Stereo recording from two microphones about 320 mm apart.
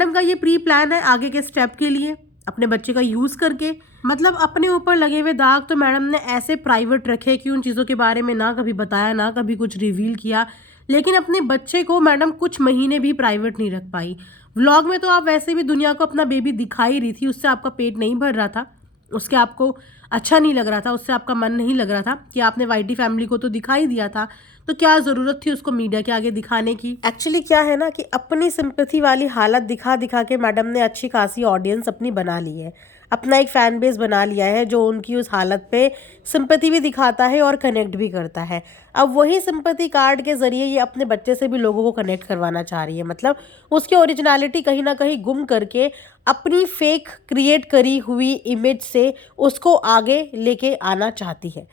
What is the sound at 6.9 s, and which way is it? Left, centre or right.
A woman's voice, left.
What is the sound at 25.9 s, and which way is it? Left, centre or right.
A woman's voice, centre.